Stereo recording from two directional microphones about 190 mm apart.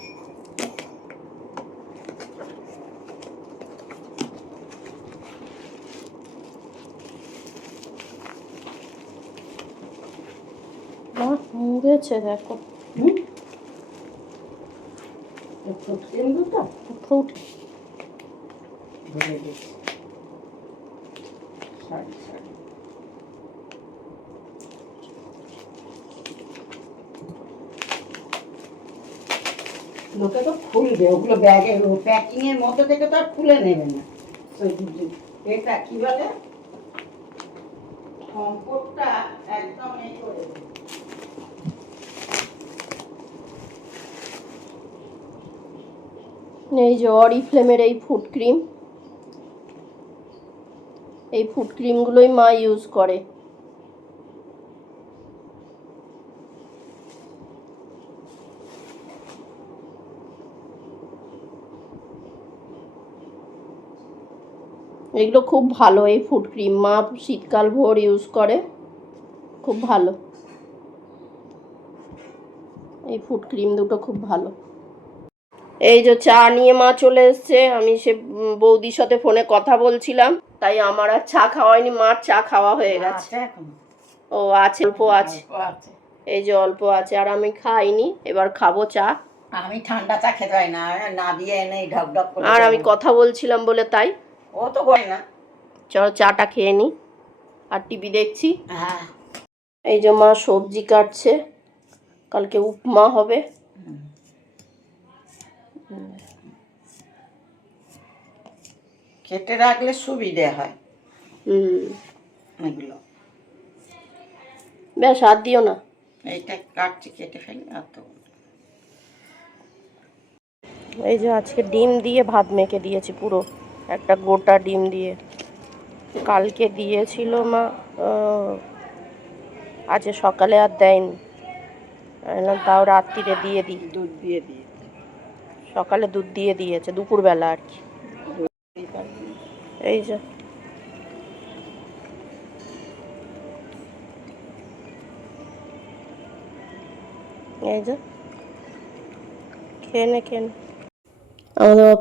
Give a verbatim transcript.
মুড়েছে দেখো। হুম ফ্রুট কেমনটা ফ্রুট ধরে দিচ্ছি সারি সারি লোকে তো খুলবে ওগুলো ব্যাগে প্যাকিং এর মধ্যে থেকে তো আর খুলে নেবে না। এটা কি বলে কম্পোর্টটা একদম এই করে এই যে অরিফ্লেমের এই ফুড ক্রিম, এই ফুড ক্রিমগুলোই মা ইউজ করে। এগুলো খুব ভালো, এই ফুড ক্রিম মা শীতকাল ভোর ইউজ করে, খুব ভালো। এই ফুড ক্রিম দুটো খুব ভালো। এই যে চা নিয়ে মা চলে এসছে, আমি সে বৌদির সাথে ফোনে কথা বলছিলাম, তাই আমার আর চা খাওয়া হয়নি, মার চা খাওয়া হয়ে গেছে। ও আছে, অল্প আছে, এই যে অল্প আছে, আর আমি খাইনি, এবার খাবো চা। আমি ঠান্ডা চা খেতে হয় না, না দিয়ে এনে ঢক ঢক করে। আর আমি কথা বলছিলাম বলে তাই। ও তো হয় না, চলো চাটা খেয়ে নি, আর টিভি দেখছি। হ্যাঁ এই যে মা সবজি কাটছে, কালকে উপমা হবে। কেটে রাখলে সুবিধে হয়। হুম এগুলো বেশ, হাত দিও না, এইটা কাটছি কেটে ফেলি। আর তো এই যে আজকে ডিম দিয়ে ভাত মেখে দিয়েছি, পুরো একটা গোটা ডিম দিয়ে। কালকে দিয়েছিল মা, আজ সকালে আর দেয়নি, তাও রাত্রিরে দিয়ে দিই, দুধ দিয়ে দিয়ে সকালে দুধ দিয়ে দিয়েছে, দুপুরবেলা আর কি। এই যে এই যে খেয়ে নে খেয়ে নে। আমাদের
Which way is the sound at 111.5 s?
5° right (ahead or behind).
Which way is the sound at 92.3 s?
5° right (ahead or behind).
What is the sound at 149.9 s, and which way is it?
A woman's voice, 15° right (ahead or behind).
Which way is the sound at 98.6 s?
10° left (ahead or behind).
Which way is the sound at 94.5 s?
15° left (ahead or behind).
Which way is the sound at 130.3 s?
10° right (ahead or behind).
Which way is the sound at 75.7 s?
10° right (ahead or behind).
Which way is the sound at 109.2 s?
20° left (ahead or behind).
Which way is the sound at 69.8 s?
5° left (ahead or behind).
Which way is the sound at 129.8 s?
10° right (ahead or behind).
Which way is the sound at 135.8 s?
5° right (ahead or behind).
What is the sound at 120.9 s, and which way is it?
A woman's voice, 10° right (ahead or behind).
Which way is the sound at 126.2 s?
5° right (ahead or behind).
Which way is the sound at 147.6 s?
15° right (ahead or behind).